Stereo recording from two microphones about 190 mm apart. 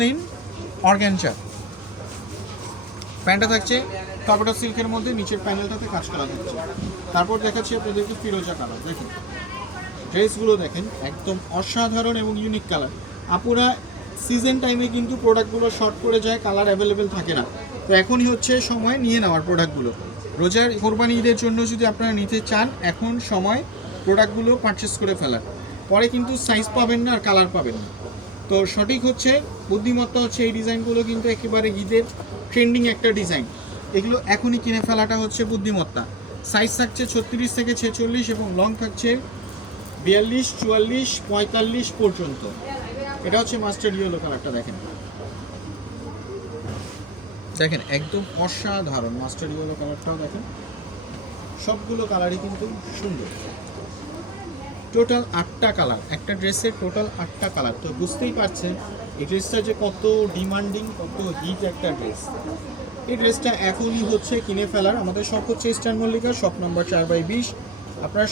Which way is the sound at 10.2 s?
40° left (ahead or behind).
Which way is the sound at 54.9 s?
55° left (ahead or behind).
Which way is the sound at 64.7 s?
45° left (ahead or behind).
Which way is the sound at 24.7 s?
55° left (ahead or behind).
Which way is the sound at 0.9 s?
65° left (ahead or behind).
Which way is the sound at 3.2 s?
60° left (ahead or behind).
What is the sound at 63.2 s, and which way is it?
Speech, 40° left (ahead or behind).